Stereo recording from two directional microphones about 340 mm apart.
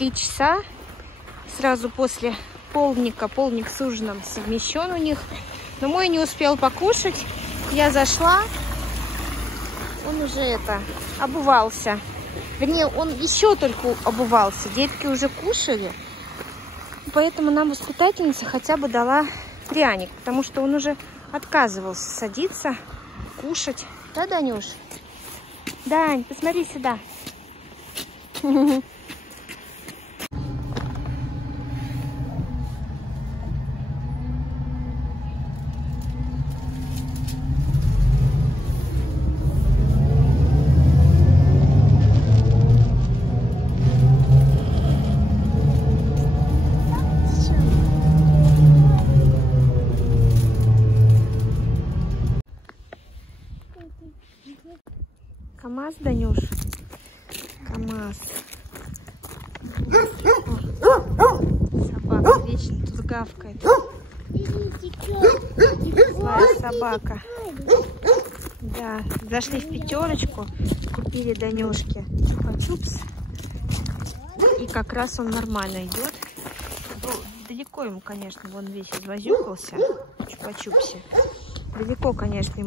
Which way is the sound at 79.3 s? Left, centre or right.
Centre.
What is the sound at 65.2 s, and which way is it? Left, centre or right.
Dog, right.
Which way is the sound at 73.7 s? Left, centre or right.
Centre.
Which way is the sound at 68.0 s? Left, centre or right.
Centre.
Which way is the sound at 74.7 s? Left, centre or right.
Centre.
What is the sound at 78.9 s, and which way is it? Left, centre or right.
Speech, centre.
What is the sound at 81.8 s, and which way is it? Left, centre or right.
Speech, centre.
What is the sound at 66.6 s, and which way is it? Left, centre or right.
Speech, centre.